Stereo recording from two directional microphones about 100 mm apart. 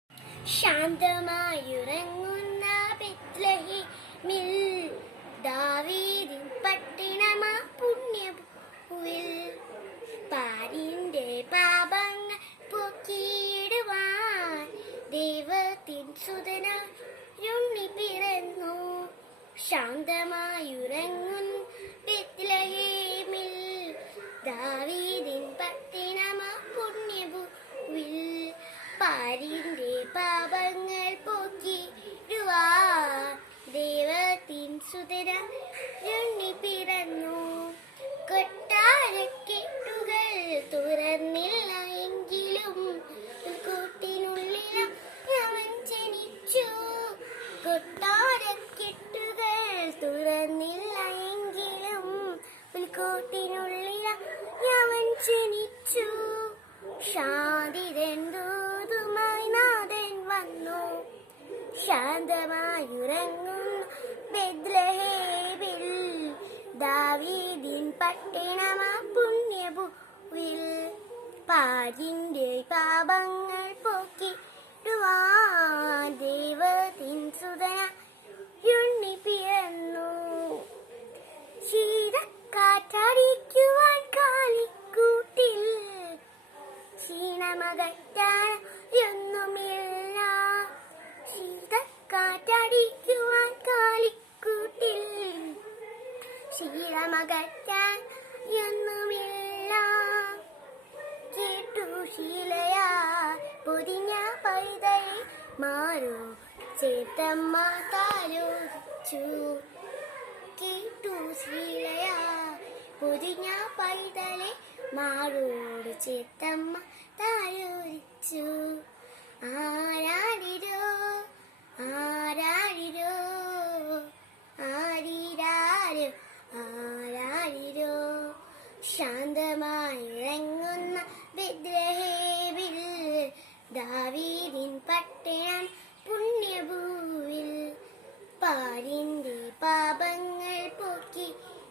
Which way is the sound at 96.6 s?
20° left (ahead or behind).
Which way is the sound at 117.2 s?
30° left (ahead or behind).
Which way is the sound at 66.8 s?
25° left (ahead or behind).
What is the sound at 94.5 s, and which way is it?
Child singing, 20° left (ahead or behind).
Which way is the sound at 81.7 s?
20° left (ahead or behind).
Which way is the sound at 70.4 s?
25° left (ahead or behind).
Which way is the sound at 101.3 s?
20° left (ahead or behind).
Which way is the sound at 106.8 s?
20° left (ahead or behind).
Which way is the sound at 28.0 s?
40° left (ahead or behind).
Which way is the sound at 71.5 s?
25° left (ahead or behind).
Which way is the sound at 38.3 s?
45° left (ahead or behind).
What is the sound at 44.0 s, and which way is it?
Child singing, 35° left (ahead or behind).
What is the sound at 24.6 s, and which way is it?
Child singing, 35° left (ahead or behind).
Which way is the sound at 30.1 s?
40° left (ahead or behind).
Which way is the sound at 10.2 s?
35° left (ahead or behind).